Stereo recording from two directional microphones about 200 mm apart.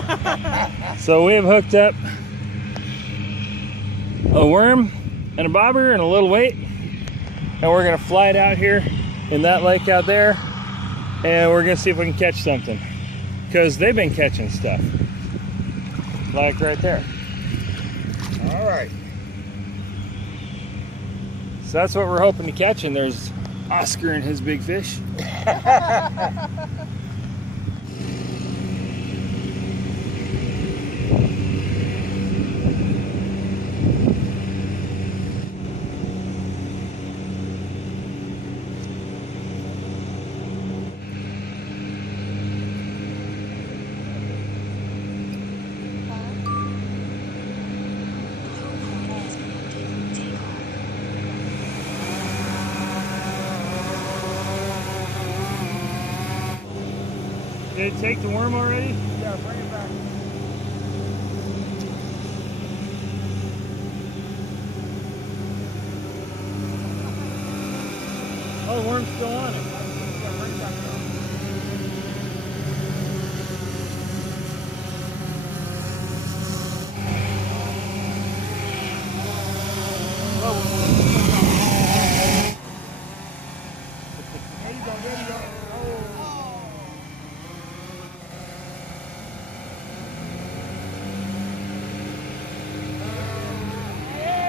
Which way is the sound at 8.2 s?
55° right (ahead or behind).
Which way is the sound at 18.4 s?
55° right (ahead or behind).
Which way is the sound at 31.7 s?
45° left (ahead or behind).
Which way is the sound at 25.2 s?
5° right (ahead or behind).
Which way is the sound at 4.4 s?
40° right (ahead or behind).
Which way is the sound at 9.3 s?
25° right (ahead or behind).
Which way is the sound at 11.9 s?
40° right (ahead or behind).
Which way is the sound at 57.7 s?
40° right (ahead or behind).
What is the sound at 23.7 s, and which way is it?
Speech, 40° right (ahead or behind).